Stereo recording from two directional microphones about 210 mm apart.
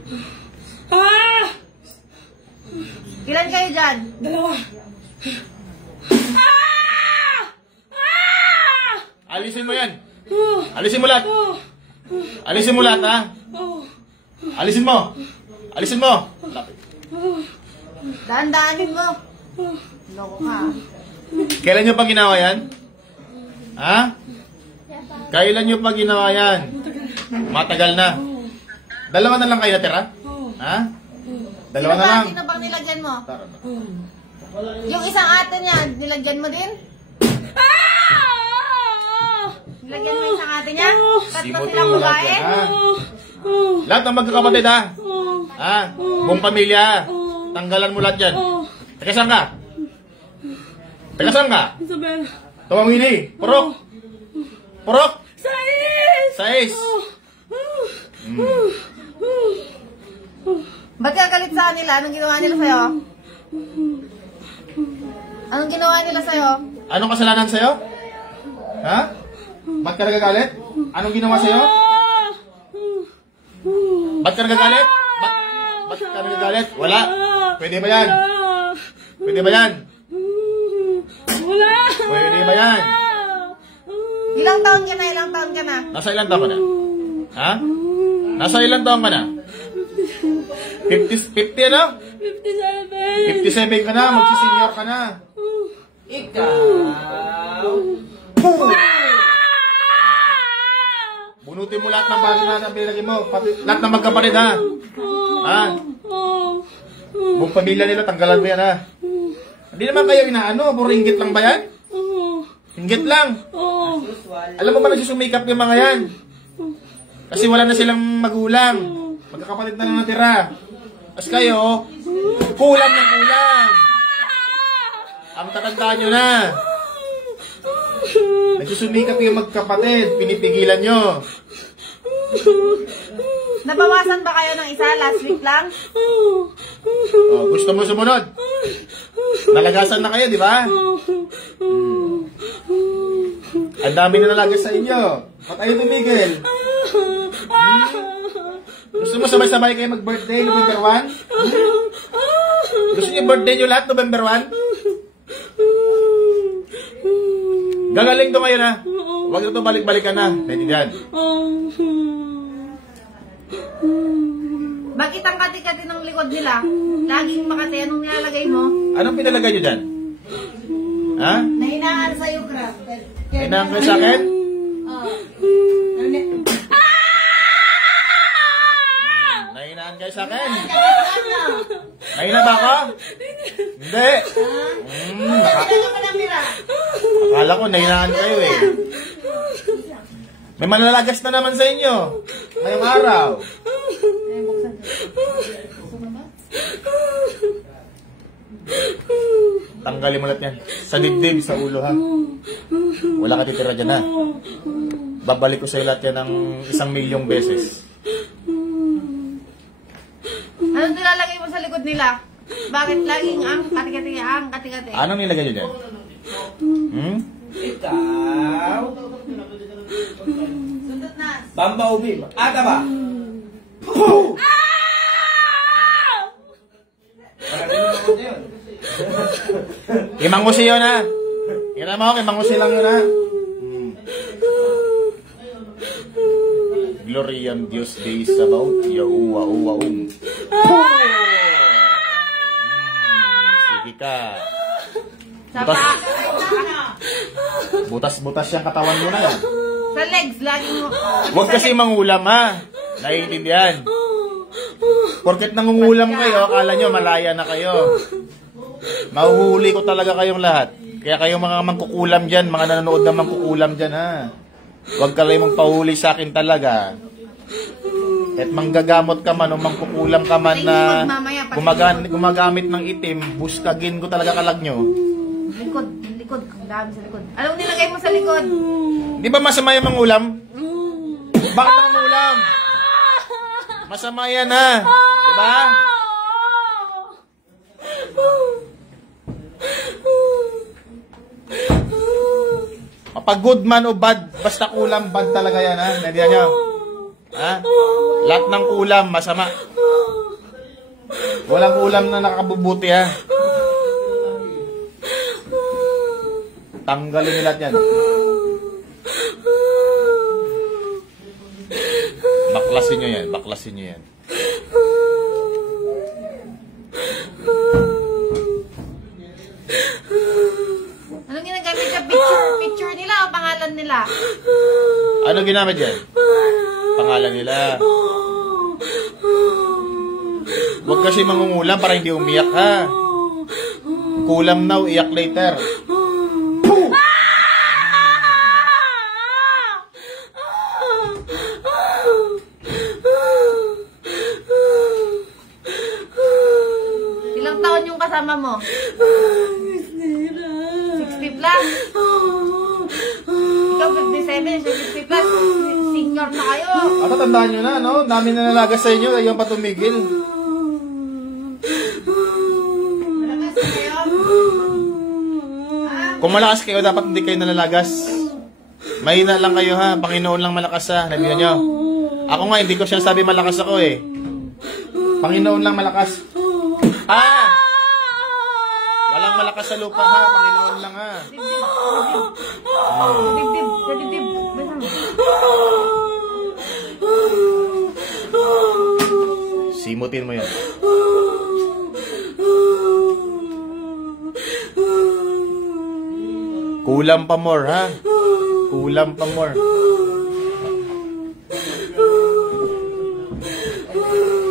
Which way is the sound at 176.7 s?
50° right (ahead or behind).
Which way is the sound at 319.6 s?
55° right (ahead or behind).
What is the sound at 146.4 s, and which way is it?
Whimper, 45° right (ahead or behind).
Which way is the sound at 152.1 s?
50° right (ahead or behind).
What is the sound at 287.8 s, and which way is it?
Whimper, 40° right (ahead or behind).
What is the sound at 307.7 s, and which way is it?
Whimper, 50° right (ahead or behind).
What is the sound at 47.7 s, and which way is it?
A man's voice, 5° left (ahead or behind).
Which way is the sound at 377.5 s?
60° right (ahead or behind).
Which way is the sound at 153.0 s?
5° left (ahead or behind).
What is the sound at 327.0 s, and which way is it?
Speech, centre (ahead or behind).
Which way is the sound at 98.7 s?
50° right (ahead or behind).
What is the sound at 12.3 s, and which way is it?
A man's voice, 5° left (ahead or behind).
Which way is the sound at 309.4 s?
60° right (ahead or behind).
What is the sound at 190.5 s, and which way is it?
Speech, 10° left (ahead or behind).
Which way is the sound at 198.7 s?
40° right (ahead or behind).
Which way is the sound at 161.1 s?
50° right (ahead or behind).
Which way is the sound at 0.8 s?
50° right (ahead or behind).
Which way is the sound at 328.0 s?
65° right (ahead or behind).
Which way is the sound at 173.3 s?
10° left (ahead or behind).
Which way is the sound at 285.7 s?
50° right (ahead or behind).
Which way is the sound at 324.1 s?
60° right (ahead or behind).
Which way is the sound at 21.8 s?
Centre (ahead or behind).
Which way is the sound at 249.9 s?
Centre (ahead or behind).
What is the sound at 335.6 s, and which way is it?
Whimper, 60° right (ahead or behind).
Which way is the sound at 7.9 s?
50° right (ahead or behind).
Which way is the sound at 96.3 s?
20° right (ahead or behind).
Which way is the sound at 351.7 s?
60° right (ahead or behind).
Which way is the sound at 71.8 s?
45° right (ahead or behind).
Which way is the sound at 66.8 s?
Centre (ahead or behind).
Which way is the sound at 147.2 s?
45° right (ahead or behind).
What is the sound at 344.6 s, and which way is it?
Wail, 60° right (ahead or behind).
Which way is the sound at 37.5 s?
45° right (ahead or behind).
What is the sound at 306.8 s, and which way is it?
A man's voice, centre (ahead or behind).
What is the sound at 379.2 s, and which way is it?
Speech, centre (ahead or behind).